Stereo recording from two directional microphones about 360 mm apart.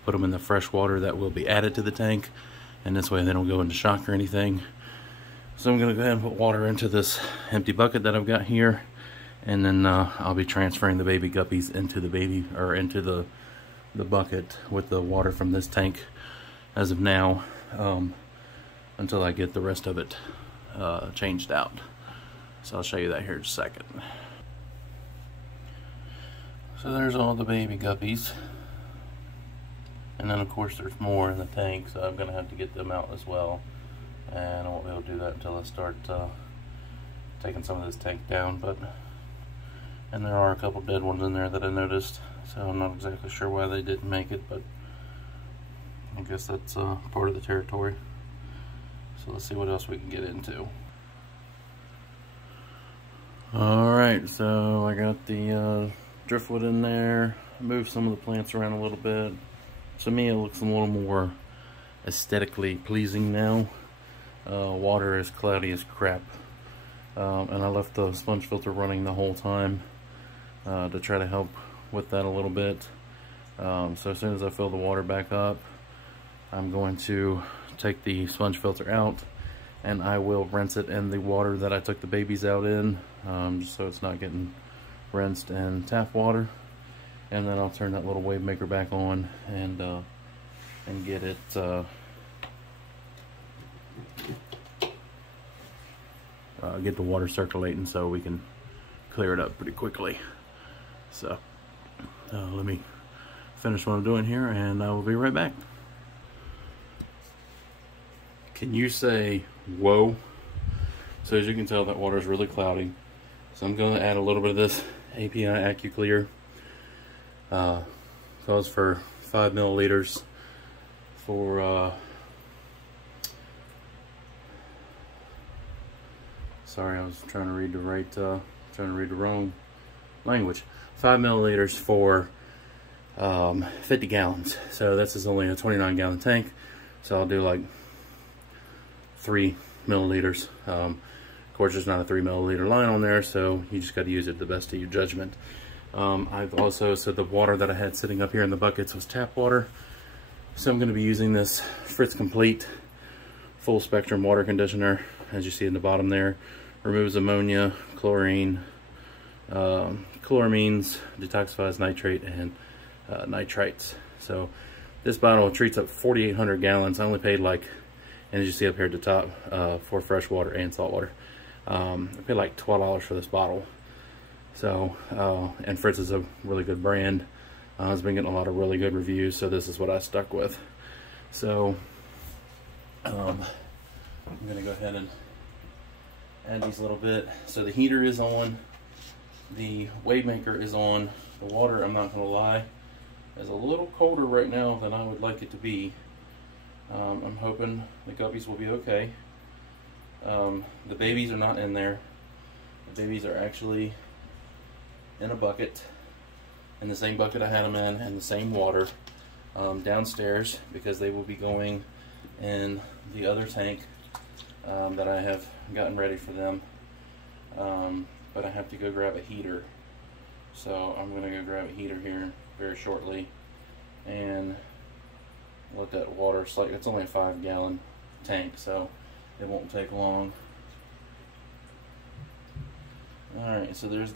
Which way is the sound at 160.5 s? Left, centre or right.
Centre.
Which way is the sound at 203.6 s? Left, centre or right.
Right.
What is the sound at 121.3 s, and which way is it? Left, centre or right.
Speech, right.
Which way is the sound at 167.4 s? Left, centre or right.
Centre.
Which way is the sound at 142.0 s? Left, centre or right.
Right.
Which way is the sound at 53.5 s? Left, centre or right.
Centre.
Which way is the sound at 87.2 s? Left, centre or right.
Centre.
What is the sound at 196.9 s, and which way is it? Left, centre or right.
Speech, right.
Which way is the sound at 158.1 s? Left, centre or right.
Right.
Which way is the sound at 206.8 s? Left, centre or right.
Right.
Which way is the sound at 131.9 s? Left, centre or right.
Right.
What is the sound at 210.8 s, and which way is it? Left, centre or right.
Speech, right.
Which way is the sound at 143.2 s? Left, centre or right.
Centre.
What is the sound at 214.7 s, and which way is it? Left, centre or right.
Speech, right.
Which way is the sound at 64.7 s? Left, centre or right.
Centre.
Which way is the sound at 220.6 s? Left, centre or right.
Right.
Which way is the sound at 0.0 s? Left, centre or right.
Centre.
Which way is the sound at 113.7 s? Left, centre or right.
Right.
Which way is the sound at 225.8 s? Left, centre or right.
Right.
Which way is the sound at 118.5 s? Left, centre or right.
Centre.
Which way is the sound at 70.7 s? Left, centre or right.
Centre.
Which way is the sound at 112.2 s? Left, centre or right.
Right.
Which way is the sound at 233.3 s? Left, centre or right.
Right.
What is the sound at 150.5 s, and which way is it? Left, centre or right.
Speech, centre.